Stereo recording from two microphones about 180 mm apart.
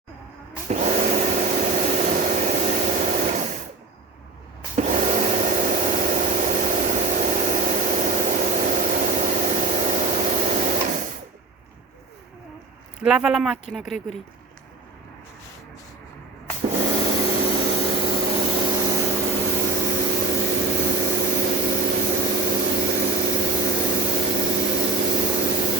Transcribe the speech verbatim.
Lava la macchina, Gregory.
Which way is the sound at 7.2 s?
45° right (ahead or behind).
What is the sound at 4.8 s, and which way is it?
Vacuum cleaner, 45° right (ahead or behind).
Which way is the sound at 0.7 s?
40° right (ahead or behind).